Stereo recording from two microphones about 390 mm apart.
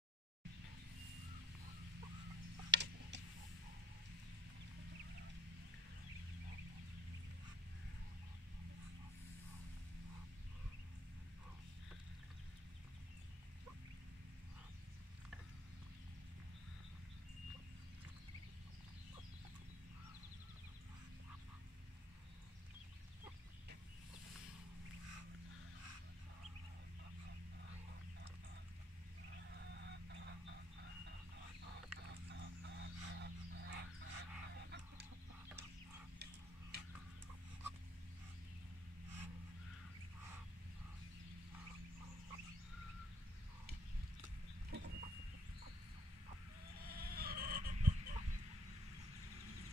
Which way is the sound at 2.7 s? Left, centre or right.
Right.